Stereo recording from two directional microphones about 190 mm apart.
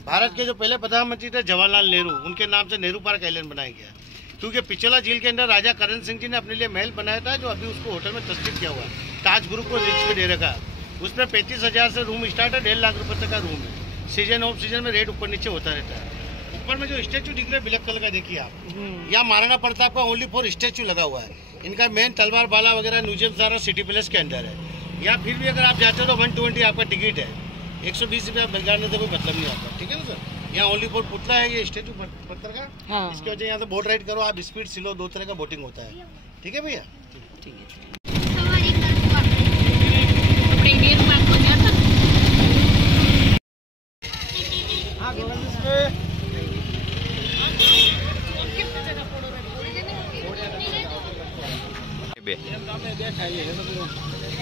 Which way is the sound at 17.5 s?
35° right (ahead or behind).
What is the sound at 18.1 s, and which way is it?
Speech, 45° right (ahead or behind).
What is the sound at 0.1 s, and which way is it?
A man's voice, 25° right (ahead or behind).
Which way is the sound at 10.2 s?
10° right (ahead or behind).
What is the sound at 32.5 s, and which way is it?
Speech, 40° right (ahead or behind).